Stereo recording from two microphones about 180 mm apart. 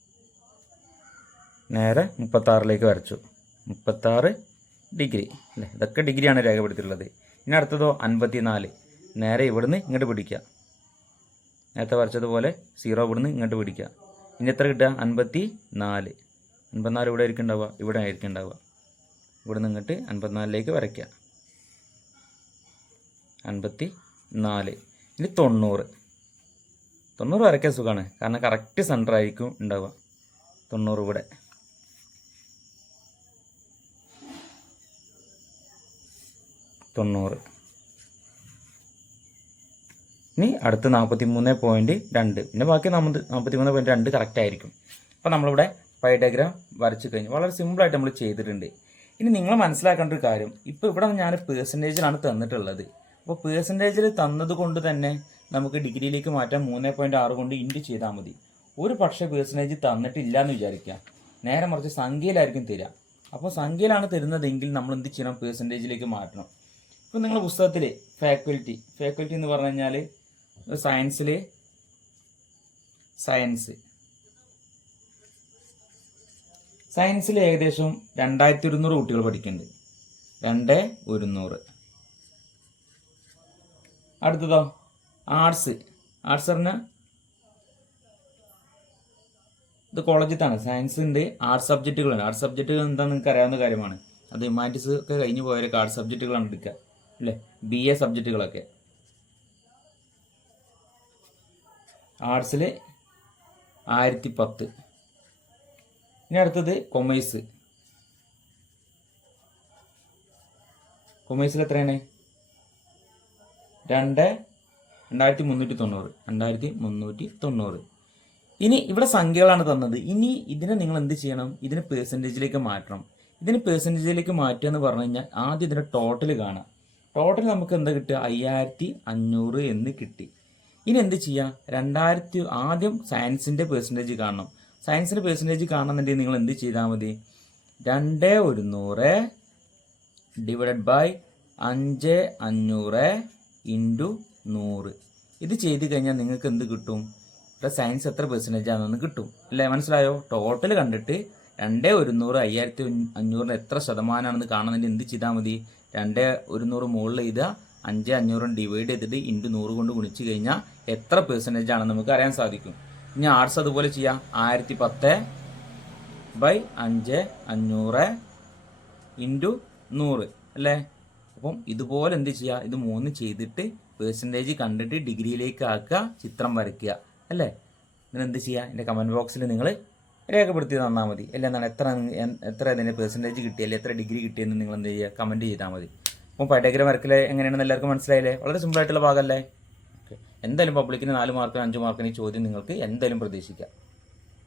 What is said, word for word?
നേരെ മുപ്പത്താറിലേക്ക് വരച്ചു. മുപ്പത്താറ് ഡിഗ്രി അല്ലേ, ഇതൊക്കെ ഡിഗ്രിയാണ് രേഖപ്പെടുത്തിയിട്ടുള്ളത്. ഇനി അടുത്തതോ അൻപത്തി നാല്. നേരെ ഇവിടുന്ന് ഇങ്ങോട്ട് പിടിക്കുക, നേരത്തെ വരച്ചതുപോലെ സീറോ ഇവിടുന്ന് ഇങ്ങോട്ട് പിടിക്കുക. ഇനി എത്ര കിട്ടുക? അൻപത്തി നാല്. അൻപത്തിനാല് ഇവിടെ ആയിരിക്കും ഉണ്ടാവുക, ഇവിടെ ആയിരിക്കും ഉണ്ടാവുക. ഇവിടുന്ന് ഇങ്ങോട്ട് അൻപത്തിനാലിലേക്ക് വരയ്ക്കുക. അൻപത്തി നാല്. ഇനി തൊണ്ണൂറ്. തൊണ്ണൂറ് വരയ്ക്കാൻ സുഖമാണ്, കാരണം കറക്റ്റ് സെൻറ്റർ ആയിരിക്കും ഉണ്ടാവുക. തൊണ്ണൂറ് ഇവിടെ. തൊണ്ണൂറ്. ഇനി അടുത്ത് നാൽപ്പത്തി മൂന്ന് പോയിൻറ്റ് രണ്ട്. പിന്നെ ബാക്കി നമ്മൾ നാൽപ്പത്തി മൂന്ന് പോയിൻറ്റ് രണ്ട് കറക്റ്റ് ആയിരിക്കും. അപ്പോൾ നമ്മളിവിടെ പൈ ഡയഗ്രാം വരച്ച് കഴിഞ്ഞു. വളരെ സിമ്പിളായിട്ട് നമ്മൾ ചെയ്തിട്ടുണ്ട്. ഇനി നിങ്ങൾ മനസ്സിലാക്കേണ്ട ഒരു കാര്യം, ഇപ്പോൾ ഇവിടെ ഞാൻ പേഴ്സൻറ്റേജിലാണ് തന്നിട്ടുള്ളത്. അപ്പോൾ പേഴ്സൻറ്റേജിൽ തന്നത് കൊണ്ട് തന്നെ നമുക്ക് ഡിഗ്രിയിലേക്ക് മാറ്റാൻ മൂന്ന് പോയിൻറ്റ് ആറ് കൊണ്ട് ഇൻറ്റു ചെയ്താൽ മതി. ഒരു പക്ഷേ പേഴ്സൻറ്റേജ് തന്നിട്ടില്ല എന്ന് വിചാരിക്കുക, നേരെ മറിച്ച് സംഖ്യയിലായിരിക്കും തരിക. അപ്പോൾ സംഖ്യയിലാണ് തരുന്നതെങ്കിൽ നമ്മൾ എന്ത് ചെയ്യണം? പേഴ്സൻറ്റേജിലേക്ക് മാറ്റണം. ഇപ്പോൾ നിങ്ങളുടെ പുസ്തകത്തിൽ ഫാക്കൽറ്റി ഫാക്കൽറ്റി എന്ന് പറഞ്ഞു കഴിഞ്ഞാൽ സയൻസിൽ സയൻസ് സയൻസിൽ ഏകദേശം രണ്ടായിരത്തി ഒരുന്നൂറ് കുട്ടികൾ പഠിക്കുന്നുണ്ട്. രണ്ട് ഒരുന്നൂറ്. അടുത്തതോ ആർട്സ്. ആർട്സ് പറഞ്ഞാൽ ഇത് കോളേജിലാണ്. സയൻസ് ഉണ്ട്, ആർട്സ് സബ്ജക്റ്റുകളുണ്ട്. ആർട്സ് സബ്ജക്റ്റുകൾ എന്താണെന്ന് നിങ്ങൾക്ക് അറിയാവുന്ന കാര്യമാണ്. അത് ഹ്യൂമാനിറ്റീസ് ഒക്കെ കഴിഞ്ഞ് പോയവരൊക്കെ ആർട്സ് സബ്ജക്റ്റുകളാണ് എടുക്കുക അല്ലേ, ബി എ സബ്ജക്റ്റുകളൊക്കെ. ആർട്സിൽ ആയിരത്തി പത്ത്. ഇനി അടുത്തത് കൊമേഴ്സ്. കൊമേഴ്സിൽ എത്രയാണ്? രണ്ട് രണ്ടായിരത്തി മുന്നൂറ്റി തൊണ്ണൂറ് രണ്ടായിരത്തി മുന്നൂറ്റി തൊണ്ണൂറ്. ഇനി ഇവിടെ സംഖ്യകളാണ് തന്നത്. ഇനി ഇതിനെ നിങ്ങൾ എന്ത് ചെയ്യണം? ഇതിന് പേഴ്സൻറ്റേജിലേക്ക് മാറ്റണം. ഇതിന് പേഴ്സൻറ്റേജിലേക്ക് മാറ്റുക എന്ന് പറഞ്ഞു കഴിഞ്ഞാൽ ആദ്യം ഇതിൻ്റെ ടോട്ടൽ കാണാം. ടോട്ടൽ നമുക്ക് എന്താ കിട്ടുക? അയ്യായിരത്തി അഞ്ഞൂറ് എന്ന് കിട്ടി. ഇനി എന്ത് ചെയ്യാം? രണ്ടായിരത്തി ആദ്യം സയൻസിൻ്റെ പേഴ്സൻറ്റേജ് കാണണം. സയൻസിൻ്റെ പേഴ്സൻറ്റേജ് കാണണമെന്നുണ്ടെങ്കിൽ നിങ്ങൾ എന്ത് ചെയ്താൽ മതി? രണ്ട് ഒരുന്നൂറ് ഡിവൈഡഡ് ബൈ അഞ്ച് അഞ്ഞൂറ് ഇൻറ്റു നൂറ്. ഇത് ചെയ്ത് കഴിഞ്ഞാൽ നിങ്ങൾക്ക് എന്ത് കിട്ടും? ഇവിടെ സയൻസ് എത്ര പെർസെൻറ്റേജ് ആണെന്ന് കിട്ടും അല്ലേ? മനസ്സിലായോ? ടോട്ടൽ കണ്ടിട്ട് രണ്ട് ഒരുന്നൂറ് അയ്യായിരത്തി അഞ്ഞൂറിന് എത്ര ശതമാനമാണെന്ന് കാണുന്നതിന് എന്ത് ചെയ്താൽ മതി? രണ്ട് ഒരുന്നൂറ് മുകളിൽ ചെയ്താൽ അഞ്ച് അഞ്ഞൂറും ഡിവൈഡ് ചെയ്തിട്ട് ഇൻറ്റു നൂറ് കൊണ്ട് ഗുണിച്ച് കഴിഞ്ഞാൽ എത്ര പെർസെൻറ്റേജ് ആണെന്ന് നമുക്ക് അറിയാൻ സാധിക്കും. ഇനി ആർട്സ് അതുപോലെ ചെയ്യാം. ആയിരത്തി പത്ത് ബൈ അഞ്ച് അഞ്ഞൂറ് ഇൻറ്റു നൂറ് അല്ലേ? അപ്പം ഇതുപോലെ എന്ത് ചെയ്യുക? ഇത് മൂന്ന് ചെയ്തിട്ട് പെർസെൻറ്റേജ് കണ്ടിട്ട് ഡിഗ്രിയിലേക്ക് ആക്കുക, ചിത്രം വരയ്ക്കുക അല്ലേ? ഇതിനെന്ത് ചെയ്യുക? എൻ്റെ കമൻറ്റ് ബോക്സിൽ നിങ്ങൾ രേഖപ്പെടുത്തി തന്നാൽ മതി. അല്ല എന്താണ് എത്ര എത്ര അതിൻ്റെ പെർസെൻറ്റേജ് കിട്ടിയല്ലേ, എത്ര ഡിഗ്രി കിട്ടിയെന്ന് നിങ്ങൾ എന്ത് ചെയ്യുക? കമൻറ്റ് ചെയ്താൽ മതി. അപ്പം പൈ ഡയഗ്രാം വരക്കൽ എങ്ങനെയാണെന്ന് എല്ലാവർക്കും മനസ്സിലായില്ലേ? വളരെ സിമ്പിളായിട്ടുള്ള ഭാഗമല്ലേ? ഓക്കെ. എന്തായാലും പബ്ലിക്കിന് നാല് മാർക്കിന് അഞ്ച് മാർക്കിന് ചോദ്യം നിങ്ങൾക്ക് എന്തായാലും പ്രതീക്ഷിക്കാം.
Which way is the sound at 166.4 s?
20° left (ahead or behind).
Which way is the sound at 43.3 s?
10° left (ahead or behind).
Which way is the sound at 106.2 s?
40° left (ahead or behind).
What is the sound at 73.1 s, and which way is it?
Speech, 35° left (ahead or behind).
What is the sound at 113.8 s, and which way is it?
Speech, 40° left (ahead or behind).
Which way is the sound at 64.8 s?
20° left (ahead or behind).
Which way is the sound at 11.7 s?
5° left (ahead or behind).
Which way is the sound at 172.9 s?
20° left (ahead or behind).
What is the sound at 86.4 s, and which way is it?
Speech, 35° left (ahead or behind).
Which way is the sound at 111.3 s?
40° left (ahead or behind).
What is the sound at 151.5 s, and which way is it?
Speech, 25° left (ahead or behind).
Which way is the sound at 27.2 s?
Centre (ahead or behind).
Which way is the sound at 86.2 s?
35° left (ahead or behind).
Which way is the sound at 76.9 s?
40° left (ahead or behind).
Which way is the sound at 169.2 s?
20° left (ahead or behind).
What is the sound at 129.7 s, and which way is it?
Speech, 25° left (ahead or behind).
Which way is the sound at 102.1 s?
35° left (ahead or behind).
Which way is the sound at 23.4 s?
5° left (ahead or behind).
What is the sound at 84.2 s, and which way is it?
Speech, 40° left (ahead or behind).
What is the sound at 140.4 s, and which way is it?
Speech, 25° left (ahead or behind).